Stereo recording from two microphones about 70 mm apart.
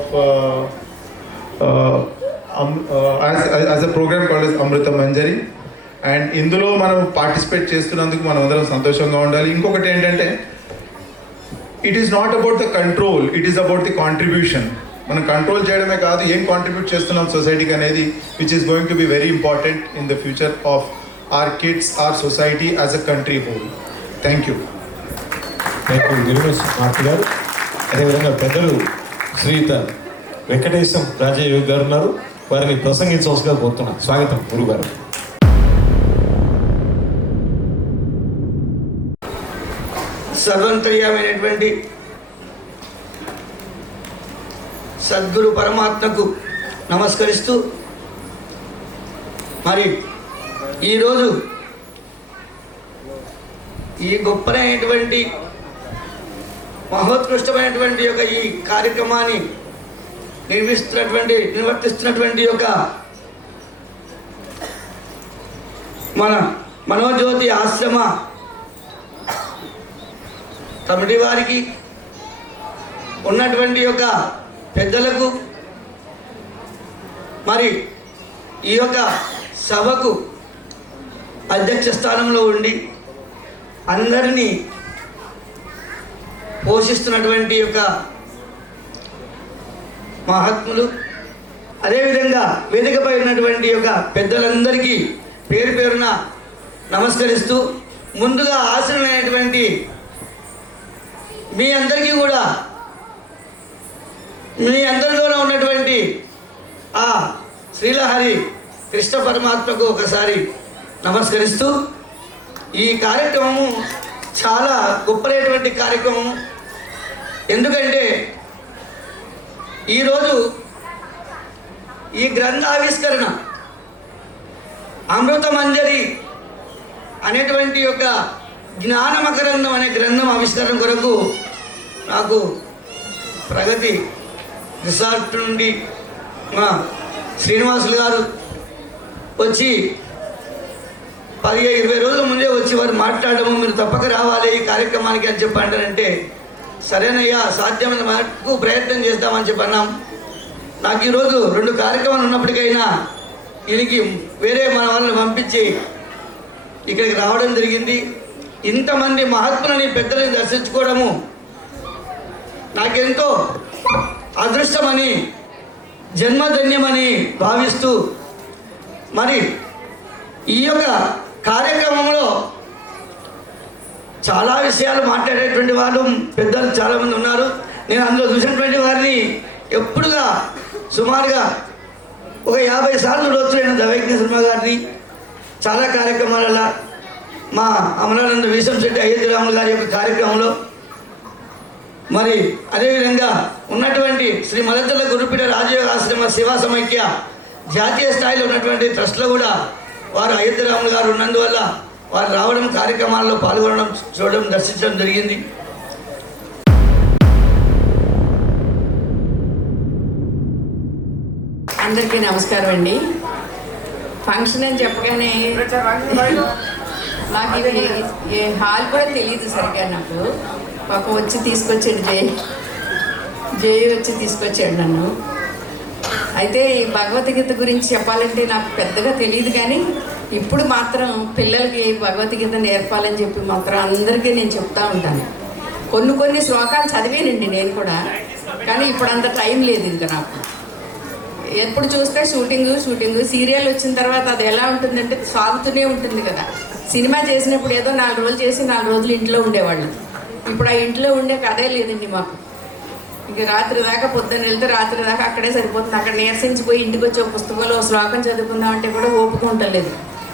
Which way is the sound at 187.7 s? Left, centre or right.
Right.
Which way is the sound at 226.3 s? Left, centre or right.
Right.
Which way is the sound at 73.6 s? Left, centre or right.
Right.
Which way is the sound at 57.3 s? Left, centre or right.
Right.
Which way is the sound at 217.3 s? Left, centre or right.
Right.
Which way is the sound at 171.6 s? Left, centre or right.
Left.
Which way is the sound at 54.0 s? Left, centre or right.
Right.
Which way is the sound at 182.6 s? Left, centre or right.
Right.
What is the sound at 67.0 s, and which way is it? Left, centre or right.
A man's voice, right.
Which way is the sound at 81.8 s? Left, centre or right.
Right.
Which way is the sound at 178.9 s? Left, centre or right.
Right.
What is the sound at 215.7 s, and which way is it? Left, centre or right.
A woman's voice, right.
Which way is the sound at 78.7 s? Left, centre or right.
Right.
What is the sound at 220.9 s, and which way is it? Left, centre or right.
A woman's voice, right.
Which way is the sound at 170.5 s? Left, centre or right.
Right.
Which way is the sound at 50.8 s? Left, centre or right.
Right.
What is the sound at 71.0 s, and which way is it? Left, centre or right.
A man's voice, right.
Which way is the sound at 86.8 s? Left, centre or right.
Right.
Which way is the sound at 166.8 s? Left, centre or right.
Right.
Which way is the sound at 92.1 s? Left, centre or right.
Right.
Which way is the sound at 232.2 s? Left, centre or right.
Right.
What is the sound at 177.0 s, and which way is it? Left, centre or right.
A man's voice, right.